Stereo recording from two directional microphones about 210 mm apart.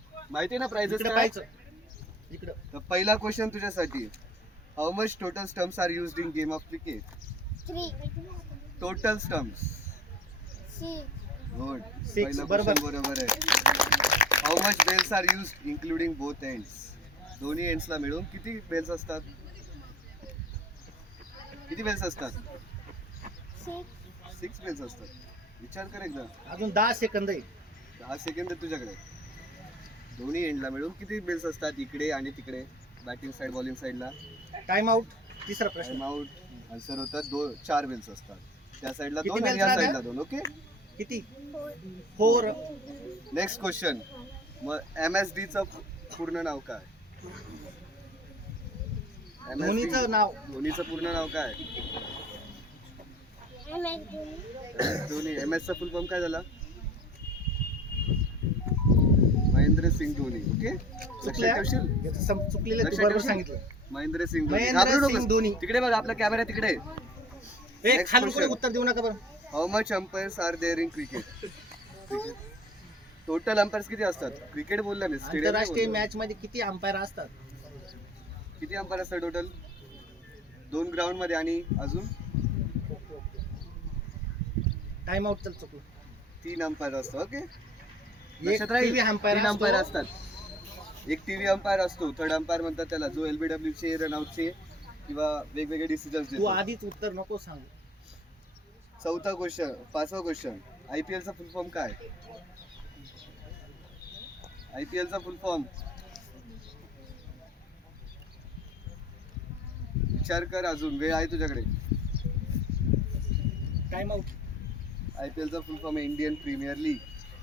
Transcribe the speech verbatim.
माहिती ना प्राइजेस काय? इकडे पहिला क्वेश्चन तुझ्यासाठी. How much total stumps R used in game of cricket? Three total stumps. Good. पहिला क्वेश्चन बरोबर आहे. How much bells R used including both ends? दोन्ही एंड्सला मिळून किती बेल्स असतात? किती बेल्स असतात? सिक्स बेल्स असतात. विचार कर एकदा. अजून दहा सेकंद आहे. दहा सेकंद तुझ्याकडे. दोन्ही एंडला मिळून किती बेल्स असतात इकडे आणि तिकडे, बॅटिंग साइड बॉलिंग साइडला? Time out. तिसरा प्रश्न. Time out. आन्सर होता दोन चार बेल्स असतात. त्या साइडला दोन आणि या साइडला दोन. ओके. किती? फोर. Next question. मग एमएसडी चं पूर्ण नाव काय? धोनीचं नाव. धोनीचं पूर्ण नाव काय? धोनी. एम एस चा फुल फॉर्म काय झाला? महेंद्र सिंग धोनी. ओके. लक्षात ठेवशील. चुकलेलं तू बरोबर सांगितलं. महेंद्र सिंग धोनी. तिकडे बघ, आपला कॅमेरा तिकडे. ए खालून उत्तर देऊ नका बरं. How much umpires R there in cricket? Total umpires किती असतात? क्रिकेट बोलला मी. आंतरराष्ट्रीय मॅच मध्ये किती अंपायर असतात? किती अंपायर असतात टोटल? दोन ग्राउंड मध्ये आणि अजून टाइम आउट. चल चुकलो. तीन अंपायर असतात. ओके. एक टीव्ही अंपायर अंपायर असतात. एक टीव्ही अंपायर असतो. थर्ड अंपायर म्हणतात त्याला, जो एलबीडब्ल्यू चे रनआउटचे किंवा वेगवेगळे डिसिजन्स देतो. तू आधीच उत्तर नको सांगू. चौथा क्वेश्चन. पाचवा क्वेश्चन. आयपीएल चा फुल फॉर्म काय? आयपीएल चा फुल फॉर्म विचार कर. अजून वेळ आहे तुझ्याकडे. Time out. आयपीएल चा फुल फॉर्म इंडियन प्रीमियर लीग.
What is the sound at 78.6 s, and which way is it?
Speech, 5° right (ahead or behind).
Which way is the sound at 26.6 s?
45° right (ahead or behind).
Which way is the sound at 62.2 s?
45° right (ahead or behind).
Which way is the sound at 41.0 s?
45° right (ahead or behind).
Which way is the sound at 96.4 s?
50° right (ahead or behind).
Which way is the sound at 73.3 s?
5° right (ahead or behind).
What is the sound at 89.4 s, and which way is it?
Speech, centre (ahead or behind).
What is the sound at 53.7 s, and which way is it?
A child's voice, 10° left (ahead or behind).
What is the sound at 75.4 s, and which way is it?
Speech, 50° right (ahead or behind).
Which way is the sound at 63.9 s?
Centre (ahead or behind).